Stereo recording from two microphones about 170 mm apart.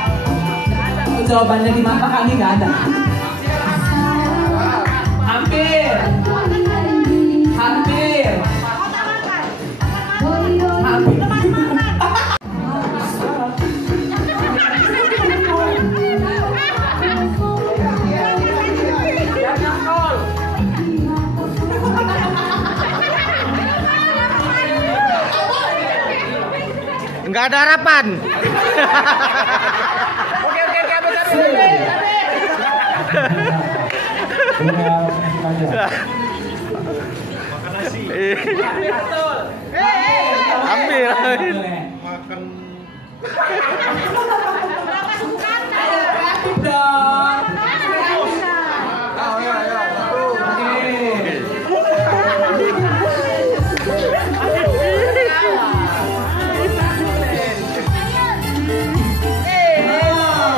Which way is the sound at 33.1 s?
Centre (ahead or behind).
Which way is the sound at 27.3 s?
Centre (ahead or behind).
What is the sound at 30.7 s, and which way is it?
Chatter, 70° right (ahead or behind).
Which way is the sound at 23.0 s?
60° left (ahead or behind).